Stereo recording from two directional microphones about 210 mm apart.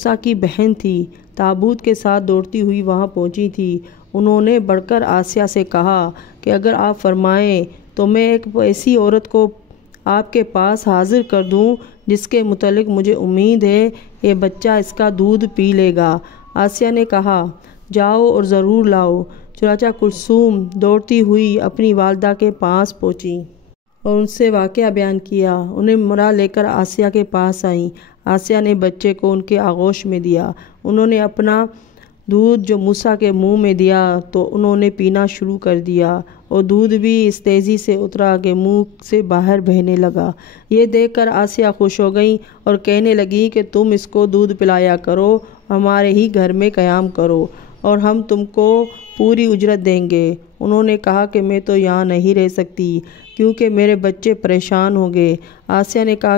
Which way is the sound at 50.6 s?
35° left (ahead or behind).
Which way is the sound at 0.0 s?
45° left (ahead or behind).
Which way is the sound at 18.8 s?
45° left (ahead or behind).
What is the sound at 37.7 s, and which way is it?
A woman's voice, 45° left (ahead or behind).